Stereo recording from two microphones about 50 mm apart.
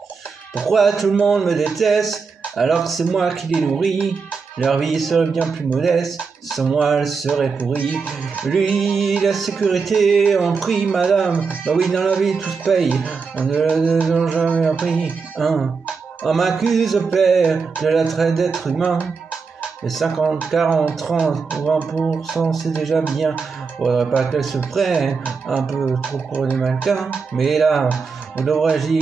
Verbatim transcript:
Pourquoi tout le monde me déteste alors que c'est moi qui les nourris? Leur vie serait bien plus modeste, sans moi elle serait pourrie. Lui, la sécurité en prix, madame. Bah oui, dans la vie tout se paye, on ne l'a jamais appris. Hein. On m'accuse au père de la traite d'être humain. Les cinquante, quarante, trente ou vingt pour cent c'est déjà bien. Faudrait pas qu'elle se prenne un peu trop pour des mannequins. Mais là, on devrait agir.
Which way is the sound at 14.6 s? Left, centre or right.
Centre.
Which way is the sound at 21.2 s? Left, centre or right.
Centre.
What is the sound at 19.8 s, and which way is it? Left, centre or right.
Speech, centre.